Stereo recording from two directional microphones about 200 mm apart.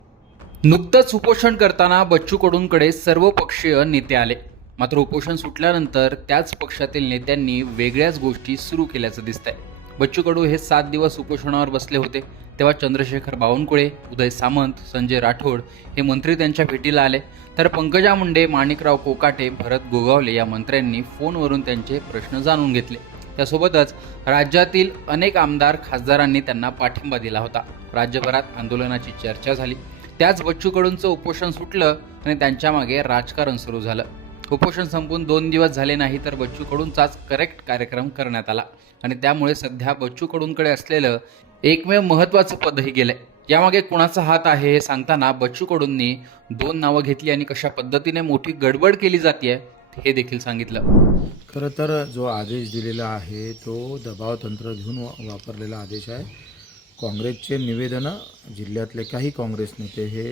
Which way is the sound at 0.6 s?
50° right (ahead or behind).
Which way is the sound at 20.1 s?
55° right (ahead or behind).